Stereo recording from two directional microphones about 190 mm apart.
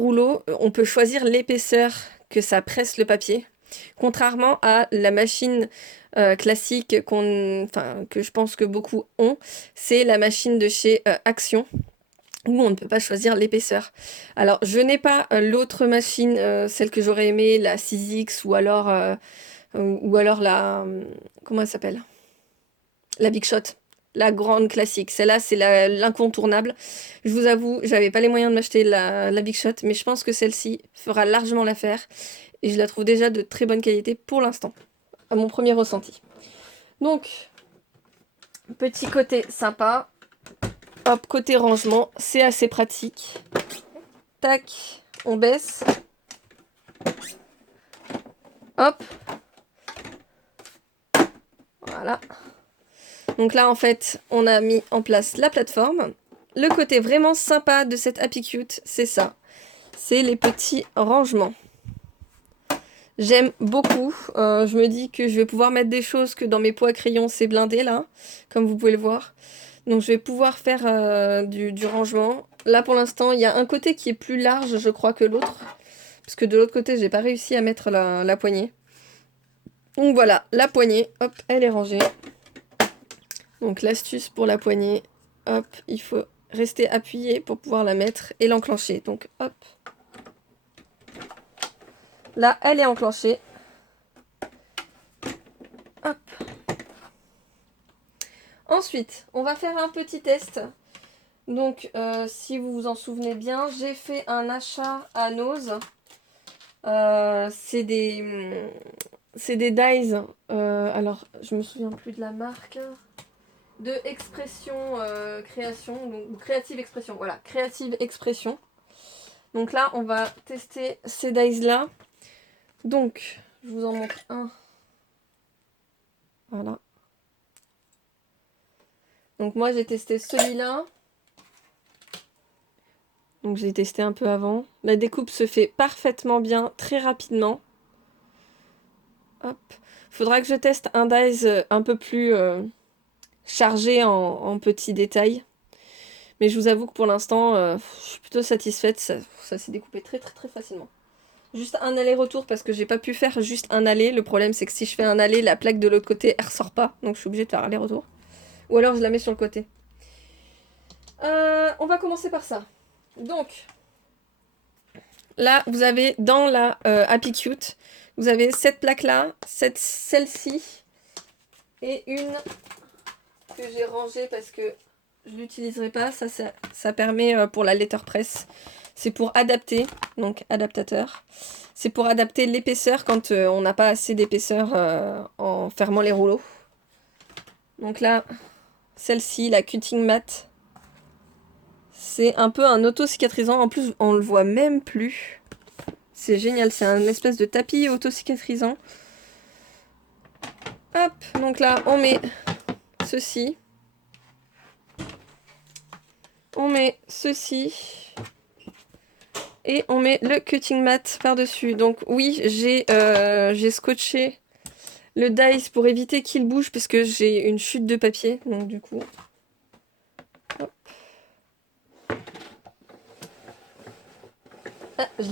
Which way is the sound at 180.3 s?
30° right (ahead or behind).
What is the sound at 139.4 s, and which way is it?
Speech, 40° right (ahead or behind).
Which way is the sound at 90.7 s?
10° left (ahead or behind).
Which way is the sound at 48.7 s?
Centre (ahead or behind).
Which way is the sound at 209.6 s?
45° right (ahead or behind).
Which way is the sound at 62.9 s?
40° right (ahead or behind).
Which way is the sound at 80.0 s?
45° right (ahead or behind).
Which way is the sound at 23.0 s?
40° right (ahead or behind).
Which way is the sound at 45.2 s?
20° right (ahead or behind).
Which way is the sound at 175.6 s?
50° right (ahead or behind).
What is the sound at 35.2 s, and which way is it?
A woman's voice, 30° right (ahead or behind).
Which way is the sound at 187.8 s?
45° right (ahead or behind).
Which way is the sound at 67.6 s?
40° right (ahead or behind).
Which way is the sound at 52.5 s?
40° right (ahead or behind).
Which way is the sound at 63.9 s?
15° right (ahead or behind).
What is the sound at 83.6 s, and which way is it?
Speech, 45° right (ahead or behind).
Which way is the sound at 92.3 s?
20° right (ahead or behind).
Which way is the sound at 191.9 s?
30° right (ahead or behind).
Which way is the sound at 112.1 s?
Centre (ahead or behind).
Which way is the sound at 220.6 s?
40° right (ahead or behind).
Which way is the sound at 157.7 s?
45° right (ahead or behind).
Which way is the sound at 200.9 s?
45° right (ahead or behind).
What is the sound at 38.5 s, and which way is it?
Speech, 15° right (ahead or behind).